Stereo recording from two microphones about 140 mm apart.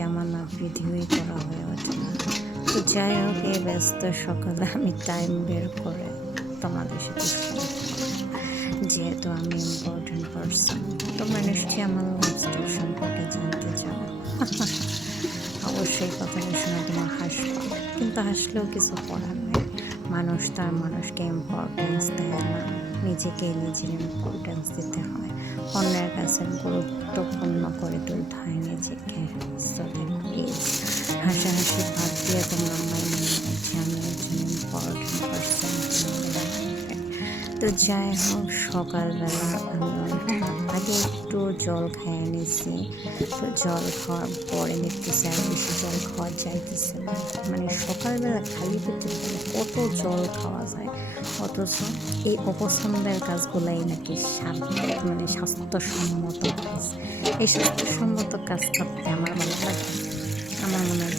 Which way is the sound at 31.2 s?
20° left (ahead or behind).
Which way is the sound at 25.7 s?
Centre (ahead or behind).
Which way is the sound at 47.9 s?
Centre (ahead or behind).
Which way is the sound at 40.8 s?
Centre (ahead or behind).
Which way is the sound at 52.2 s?
15° left (ahead or behind).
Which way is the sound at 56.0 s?
Centre (ahead or behind).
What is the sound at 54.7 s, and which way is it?
Speech, centre (ahead or behind).